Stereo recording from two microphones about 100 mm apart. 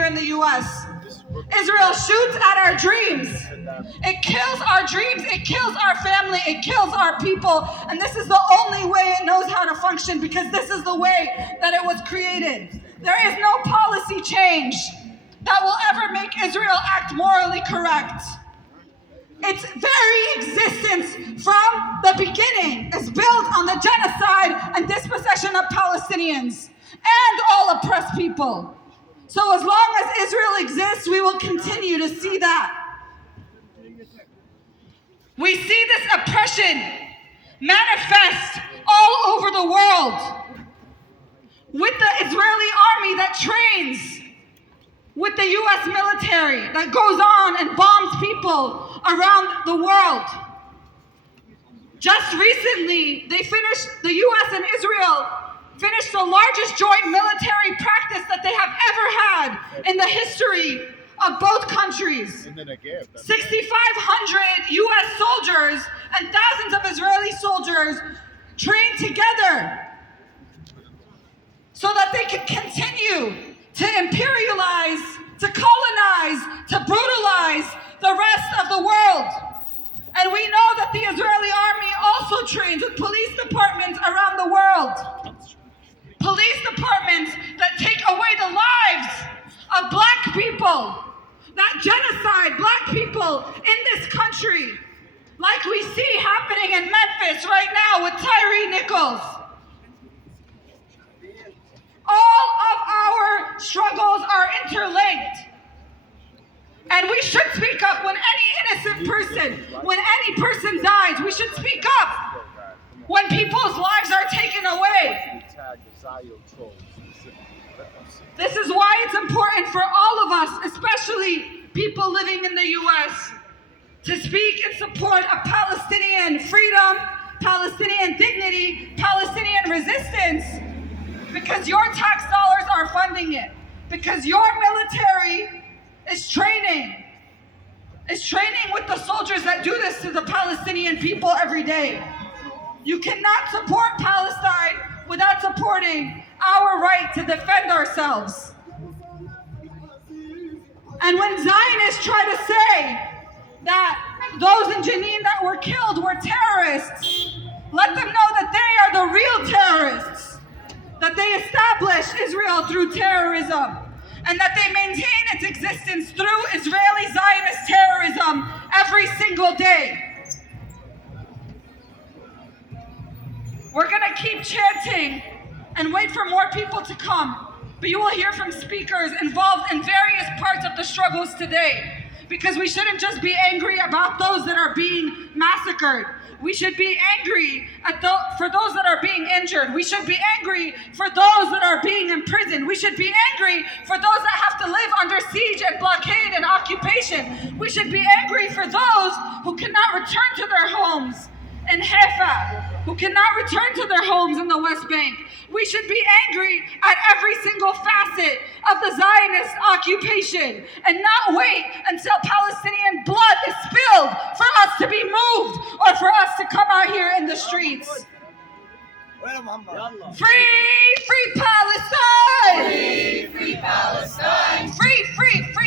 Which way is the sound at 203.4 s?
5° right (ahead or behind).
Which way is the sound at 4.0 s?
Centre (ahead or behind).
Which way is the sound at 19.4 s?
35° right (ahead or behind).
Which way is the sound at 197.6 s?
20° right (ahead or behind).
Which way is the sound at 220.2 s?
20° right (ahead or behind).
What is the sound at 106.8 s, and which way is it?
A woman's voice, 15° right (ahead or behind).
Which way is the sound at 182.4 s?
5° right (ahead or behind).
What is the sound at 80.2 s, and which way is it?
A man's voice, 10° right (ahead or behind).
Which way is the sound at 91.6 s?
20° right (ahead or behind).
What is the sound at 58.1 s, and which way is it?
A man's voice, centre (ahead or behind).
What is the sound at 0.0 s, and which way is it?
Music, 30° right (ahead or behind).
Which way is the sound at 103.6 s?
30° right (ahead or behind).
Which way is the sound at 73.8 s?
25° right (ahead or behind).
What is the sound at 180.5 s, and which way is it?
A man's voice, centre (ahead or behind).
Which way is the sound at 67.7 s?
30° right (ahead or behind).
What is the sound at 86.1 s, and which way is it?
A man's voice, 10° right (ahead or behind).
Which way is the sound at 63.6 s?
30° right (ahead or behind).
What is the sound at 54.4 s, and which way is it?
A man's voice, 15° right (ahead or behind).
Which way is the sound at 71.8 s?
Centre (ahead or behind).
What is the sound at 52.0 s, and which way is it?
A man's voice, 25° right (ahead or behind).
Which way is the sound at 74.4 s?
20° right (ahead or behind).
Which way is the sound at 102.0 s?
25° right (ahead or behind).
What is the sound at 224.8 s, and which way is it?
Music, 35° right (ahead or behind).